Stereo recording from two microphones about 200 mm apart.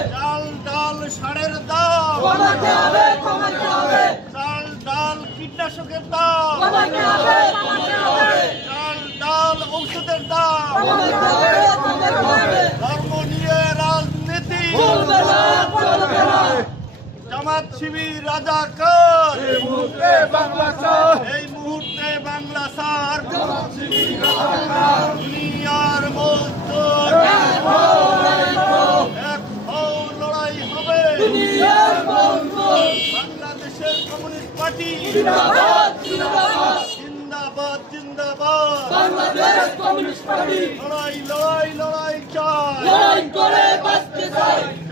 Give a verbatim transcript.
চাল ডাল সারের দাম কমাতে হবে কমাতে হবে চাল ডাল কীটনাশকের দাম কমাতে হবে কমাতে হবে চাল ডাল ঔষধের দাম কমাতে হবে কমাতে হবে ধর্ম নিয়ে রাজনীতি চলবে না চলবে না জামাত শিবির রাজাকার এই মুহূর্তে বাংলা ছাড় এই মুহূর্তে বাংলা ছাড় জামাত শিবির রাজাকার দুনিয়ার মজদুর এক হও এক হও লড়াই হবে দুনিয়ার মজদুর বাংলাদেশের কমিউনিস্ট পার্টি জিন্দাবাদ জিন্দাবাদ জিন্দাবাদ জিন্দাবাদ বাংলাদেশ কমিউনিস্ট পার্টি লড়াই লড়াই লড়াই চাই লড়াই করে বাঁচতে চাই।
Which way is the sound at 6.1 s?
Centre (ahead or behind).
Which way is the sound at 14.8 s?
20° right (ahead or behind).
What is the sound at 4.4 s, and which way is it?
Music, centre (ahead or behind).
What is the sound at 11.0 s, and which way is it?
Chatter, 15° right (ahead or behind).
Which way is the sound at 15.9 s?
15° right (ahead or behind).